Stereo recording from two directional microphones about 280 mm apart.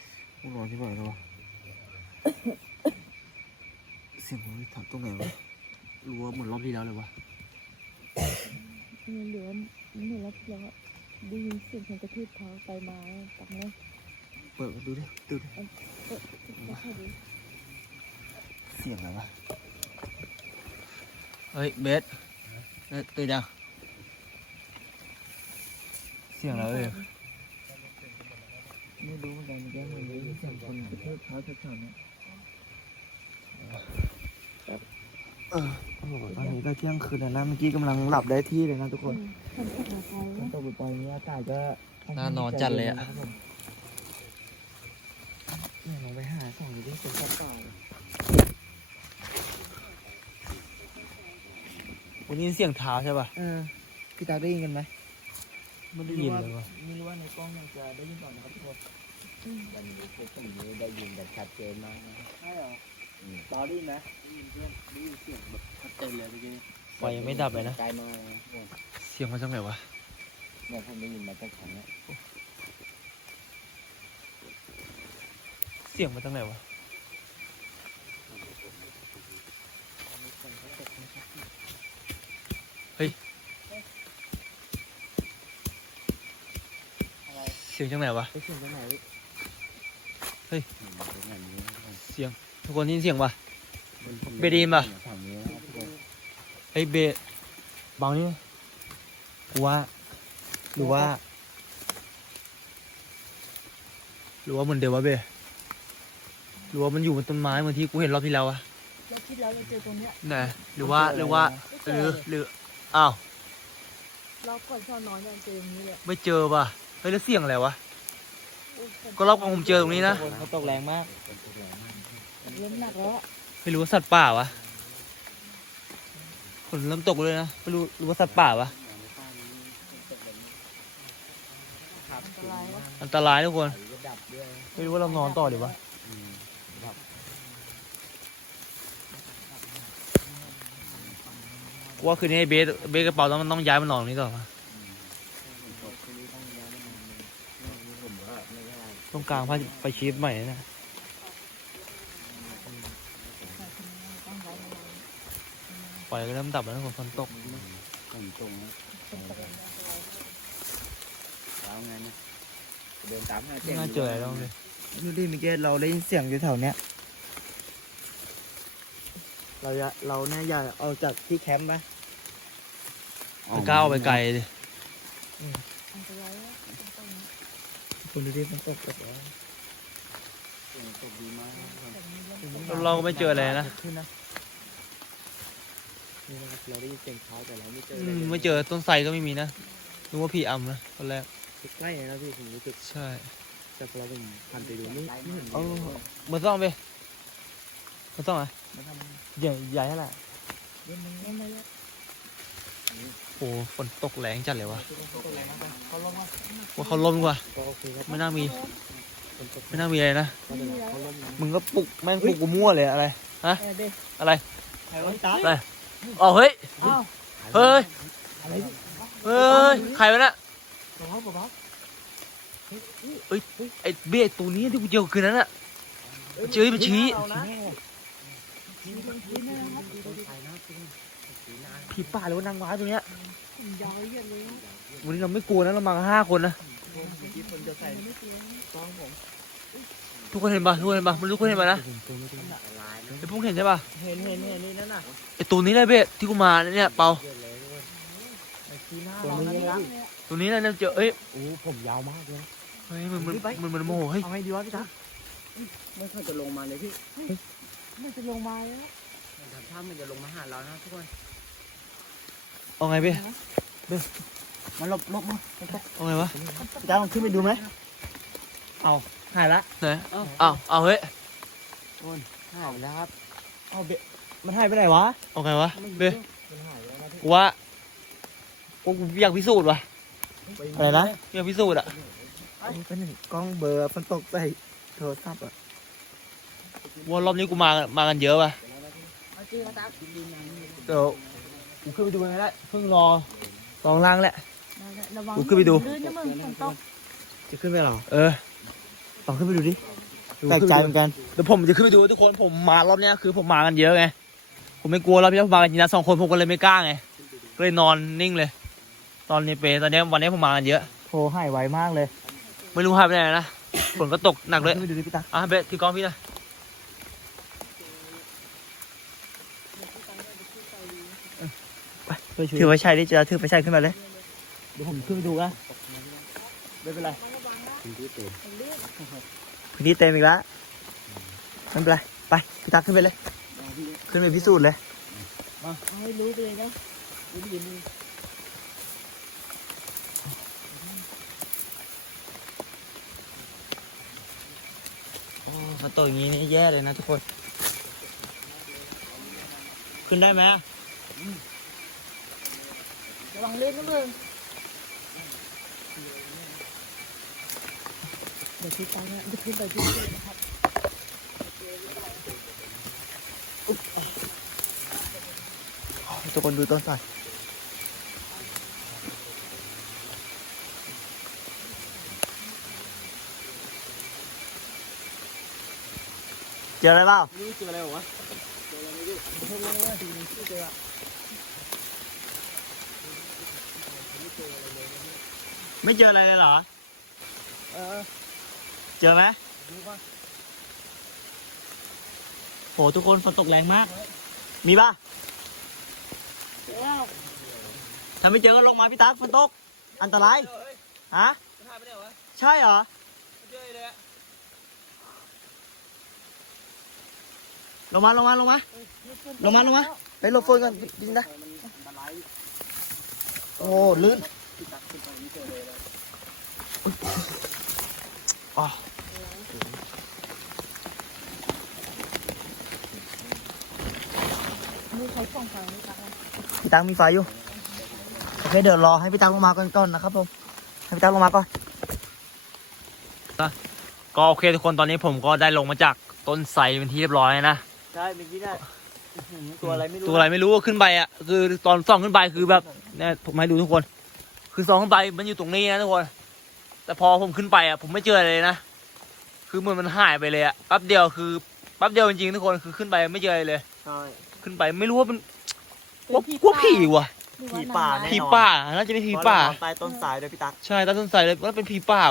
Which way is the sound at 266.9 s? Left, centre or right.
Centre.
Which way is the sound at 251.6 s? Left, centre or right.
Right.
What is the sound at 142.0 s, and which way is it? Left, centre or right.
Speech, centre.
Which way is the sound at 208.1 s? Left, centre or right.
Centre.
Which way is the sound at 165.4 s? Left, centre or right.
Right.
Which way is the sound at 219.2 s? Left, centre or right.
Centre.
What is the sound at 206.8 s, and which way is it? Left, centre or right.
Speech, centre.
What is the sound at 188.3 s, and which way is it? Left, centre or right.
Speech, centre.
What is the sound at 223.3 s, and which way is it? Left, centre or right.
Speech, centre.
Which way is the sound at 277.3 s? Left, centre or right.
Centre.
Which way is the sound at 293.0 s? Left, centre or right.
Centre.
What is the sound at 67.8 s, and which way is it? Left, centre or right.
Speech, left.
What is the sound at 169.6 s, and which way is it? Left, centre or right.
Speech, centre.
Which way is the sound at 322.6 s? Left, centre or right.
Centre.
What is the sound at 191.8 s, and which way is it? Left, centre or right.
Speech, right.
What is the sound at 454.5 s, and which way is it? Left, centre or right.
Speech, centre.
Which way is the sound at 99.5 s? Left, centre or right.
Centre.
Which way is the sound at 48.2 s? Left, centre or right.
Centre.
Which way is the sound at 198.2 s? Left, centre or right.
Centre.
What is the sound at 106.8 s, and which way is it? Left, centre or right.
Speech, centre.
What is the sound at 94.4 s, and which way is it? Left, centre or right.
Speech, centre.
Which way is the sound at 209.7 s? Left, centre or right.
Centre.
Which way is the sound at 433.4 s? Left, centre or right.
Centre.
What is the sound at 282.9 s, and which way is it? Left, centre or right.
Speech, centre.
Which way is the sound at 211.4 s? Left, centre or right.
Centre.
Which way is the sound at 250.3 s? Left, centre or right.
Centre.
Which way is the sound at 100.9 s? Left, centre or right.
Centre.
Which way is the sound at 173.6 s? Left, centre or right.
Centre.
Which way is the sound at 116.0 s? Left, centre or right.
Centre.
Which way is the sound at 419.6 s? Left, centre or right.
Centre.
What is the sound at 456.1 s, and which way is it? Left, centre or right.
Speech, centre.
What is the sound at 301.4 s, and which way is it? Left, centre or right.
Speech, centre.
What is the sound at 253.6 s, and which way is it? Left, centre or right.
Speech, centre.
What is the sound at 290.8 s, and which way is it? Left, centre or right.
Speech, centre.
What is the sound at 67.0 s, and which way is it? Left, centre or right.
Speech, centre.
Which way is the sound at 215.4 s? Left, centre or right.
Centre.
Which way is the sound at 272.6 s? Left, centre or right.
Centre.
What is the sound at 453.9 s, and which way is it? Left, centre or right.
Speech, centre.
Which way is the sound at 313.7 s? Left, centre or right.
Right.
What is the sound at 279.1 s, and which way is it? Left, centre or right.
Speech, centre.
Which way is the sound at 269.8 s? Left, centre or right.
Centre.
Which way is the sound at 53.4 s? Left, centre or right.
Right.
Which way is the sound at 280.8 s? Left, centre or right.
Centre.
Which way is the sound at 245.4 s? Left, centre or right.
Centre.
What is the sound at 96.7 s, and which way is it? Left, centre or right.
Speech, centre.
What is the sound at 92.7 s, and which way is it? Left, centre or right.
Speech, centre.